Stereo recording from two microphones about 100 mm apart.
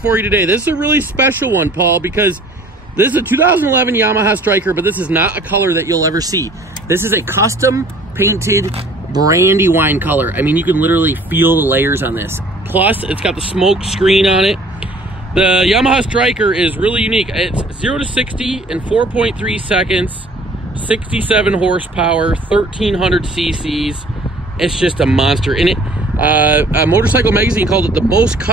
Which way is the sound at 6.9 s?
25° right (ahead or behind).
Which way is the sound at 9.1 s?
40° right (ahead or behind).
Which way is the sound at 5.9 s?
35° right (ahead or behind).